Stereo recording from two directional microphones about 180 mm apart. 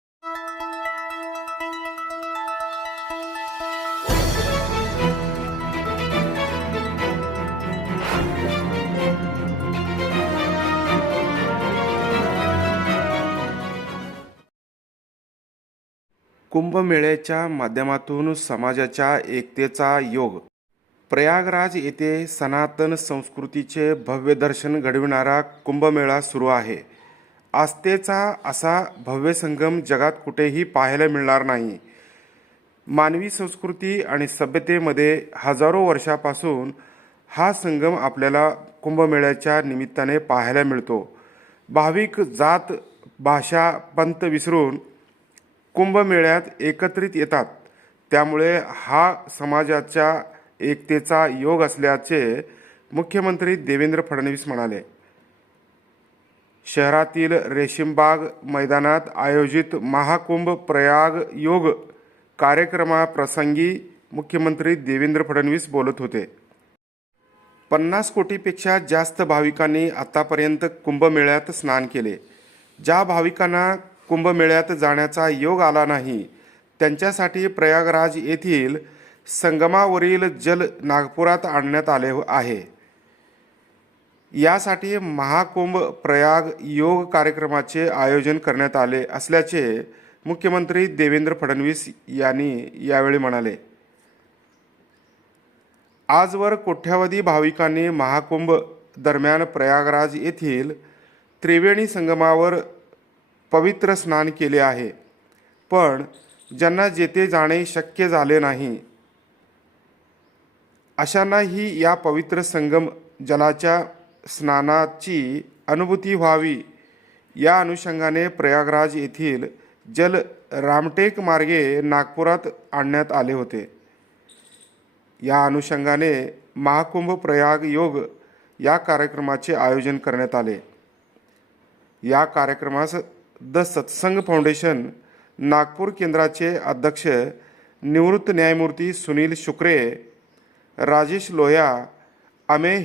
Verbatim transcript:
कुंभमेळ्याच्या माध्यमातून समाजाच्या एकतेचा योग. प्रयागराज येथे सनातन संस्कृतीचे भव्य दर्शन घडविणारा कुंभमेळा सुरू आहे. आस्थेचा असा भव्य संगम जगात कुठेही पाहायला मिळणार नाही. मानवी संस्कृती आणि सभ्यतेमध्ये हजारो वर्षापासून हा संगम आपल्याला कुंभमेळ्याच्या निमित्ताने पाहायला मिळतो. भाविक जात भाषा पंथ विसरून कुंभमेळ्यात एकत्रित येतात. त्यामुळे हा समाजाच्या एकतेचा योग असल्याचे मुख्यमंत्री देवेंद्र फडणवीस म्हणाले. शहरातील रेशीमबाग मैदानात आयोजित महाकुंभ प्रयाग योग कार्यक्रमाप्रसंगी मुख्यमंत्री देवेंद्र फडणवीस बोलत होते. पन्नास कोटीपेक्षा जास्त भाविकांनी आतापर्यंत कुंभमेळ्यात स्नान केले. ज्या भाविकांना कुंभमेळ्यात जाण्याचा योग आला नाही त्यांच्यासाठी प्रयागराज येथील संगमावरील जल नागपुरात आणण्यात आले आहे. यासाठी महाकुंभ प्रयाग योग कार्यक्रमाचे आयोजन करण्यात आले असल्याचे मुख्यमंत्री देवेंद्र फडणवीस यांनी यावेळी म्हणाले. आजवर कोट्यावधी भाविकांनी महाकुंभ दरम्यान प्रयागराज येथील त्रिवेणी संगमावर पवित्र स्नान केले आहे. पण ज्यांना जेथे जाणे शक्य झाले नाही अशांनाही या पवित्र संगम जलाच्या स्नानाची अनुभूती व्हावी या अनुषंगाने प्रयागराज येथील जल रामटेक मार्गे नागपुरात आणण्यात आले होते. या अनुषंगाने महाकुंभ प्रयाग योग या कार्यक्रमाचे आयोजन करण्यात आले. या कार्यक्रमास द सत्संग फाउंडेशन नागपूर केंद्राचे अध्यक्ष निवृत्त न्यायमूर्ती सुनील शुक्रे, राजेश लोया, अमेय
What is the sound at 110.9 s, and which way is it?
Speech, 20° right (ahead or behind).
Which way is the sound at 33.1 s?
10° right (ahead or behind).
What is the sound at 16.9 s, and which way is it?
A man's voice, 20° right (ahead or behind).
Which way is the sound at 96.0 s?
20° right (ahead or behind).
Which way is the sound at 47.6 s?
15° right (ahead or behind).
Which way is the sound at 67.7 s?
15° right (ahead or behind).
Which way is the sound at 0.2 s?
Centre (ahead or behind).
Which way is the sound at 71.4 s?
15° right (ahead or behind).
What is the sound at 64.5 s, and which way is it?
A man's voice, 10° right (ahead or behind).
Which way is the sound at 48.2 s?
10° right (ahead or behind).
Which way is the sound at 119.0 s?
15° right (ahead or behind).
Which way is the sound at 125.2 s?
20° right (ahead or behind).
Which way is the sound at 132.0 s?
20° right (ahead or behind).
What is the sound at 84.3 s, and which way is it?
A man's voice, 20° right (ahead or behind).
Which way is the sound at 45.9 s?
10° right (ahead or behind).